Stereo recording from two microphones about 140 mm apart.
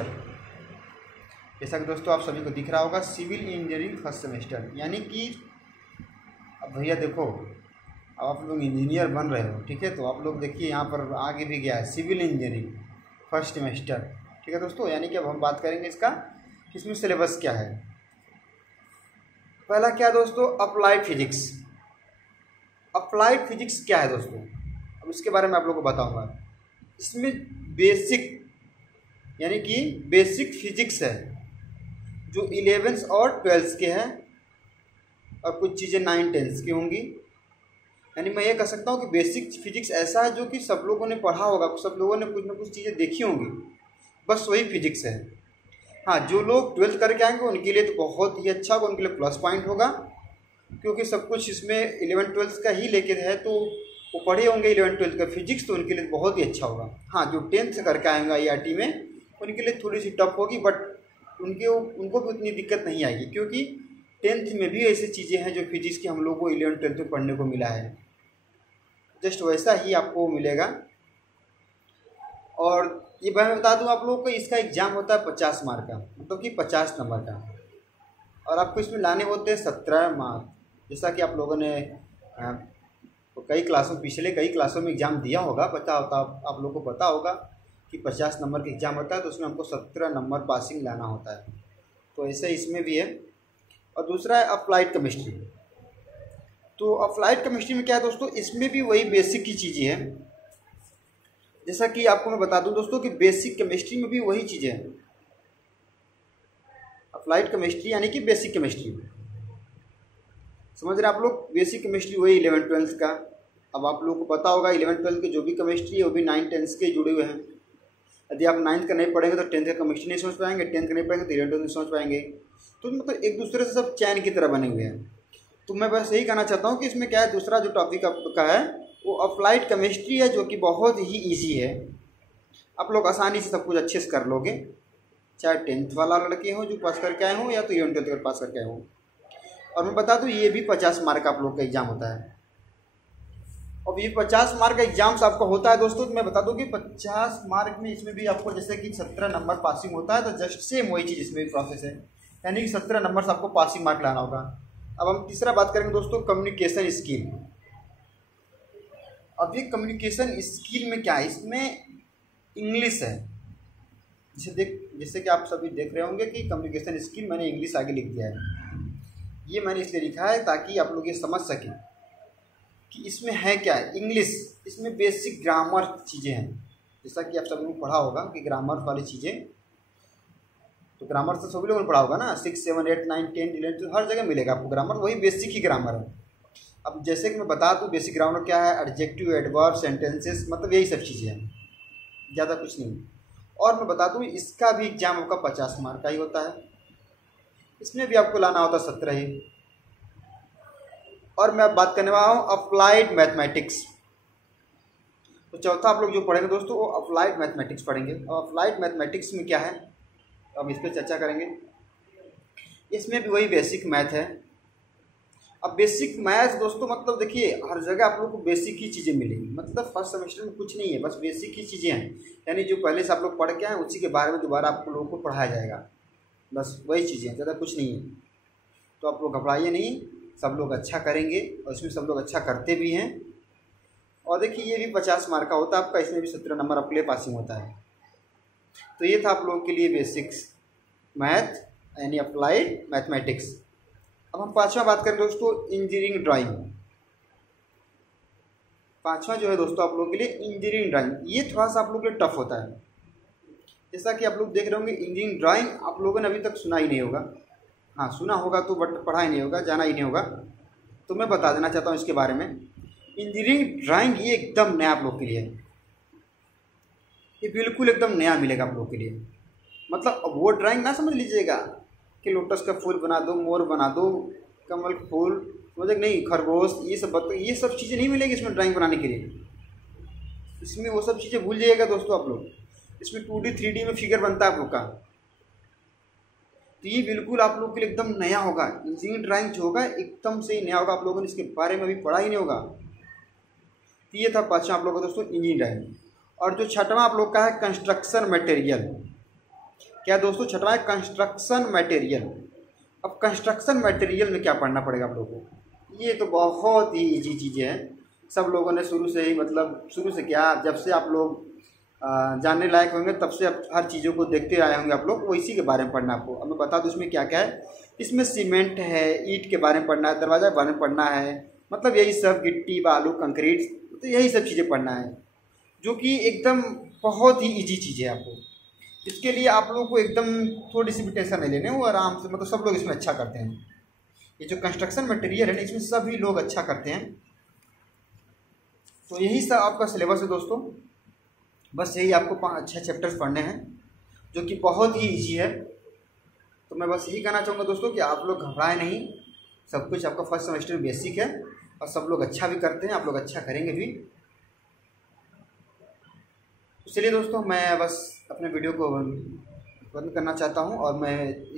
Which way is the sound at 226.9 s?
10° left (ahead or behind).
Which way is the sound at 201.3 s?
10° left (ahead or behind).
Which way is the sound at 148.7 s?
5° left (ahead or behind).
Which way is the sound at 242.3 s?
10° left (ahead or behind).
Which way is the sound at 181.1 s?
5° left (ahead or behind).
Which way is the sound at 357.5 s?
5° left (ahead or behind).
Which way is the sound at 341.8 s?
10° left (ahead or behind).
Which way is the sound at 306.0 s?
20° left (ahead or behind).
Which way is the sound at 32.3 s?
10° left (ahead or behind).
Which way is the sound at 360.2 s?
5° left (ahead or behind).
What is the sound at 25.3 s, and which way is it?
A man's voice, 10° left (ahead or behind).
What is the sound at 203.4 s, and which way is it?
A man's voice, 5° left (ahead or behind).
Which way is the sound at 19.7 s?
10° left (ahead or behind).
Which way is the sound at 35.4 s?
10° left (ahead or behind).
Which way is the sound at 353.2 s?
10° left (ahead or behind).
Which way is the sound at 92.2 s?
15° left (ahead or behind).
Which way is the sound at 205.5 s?
5° left (ahead or behind).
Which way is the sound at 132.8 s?
15° left (ahead or behind).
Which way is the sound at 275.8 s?
10° left (ahead or behind).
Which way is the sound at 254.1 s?
10° left (ahead or behind).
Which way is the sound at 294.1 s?
10° left (ahead or behind).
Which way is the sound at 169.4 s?
10° left (ahead or behind).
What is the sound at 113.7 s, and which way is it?
Speech, 15° left (ahead or behind).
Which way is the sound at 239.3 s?
10° left (ahead or behind).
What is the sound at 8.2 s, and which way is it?
A man's voice, 10° left (ahead or behind).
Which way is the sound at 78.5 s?
10° left (ahead or behind).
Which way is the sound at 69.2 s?
10° left (ahead or behind).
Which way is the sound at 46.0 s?
10° left (ahead or behind).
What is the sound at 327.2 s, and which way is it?
A man's voice, 10° left (ahead or behind).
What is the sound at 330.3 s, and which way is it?
Speech, 5° left (ahead or behind).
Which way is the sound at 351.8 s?
20° right (ahead or behind).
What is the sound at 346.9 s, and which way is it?
Speech, 5° left (ahead or behind).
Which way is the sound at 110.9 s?
15° left (ahead or behind).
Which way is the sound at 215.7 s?
10° left (ahead or behind).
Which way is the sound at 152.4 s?
10° left (ahead or behind).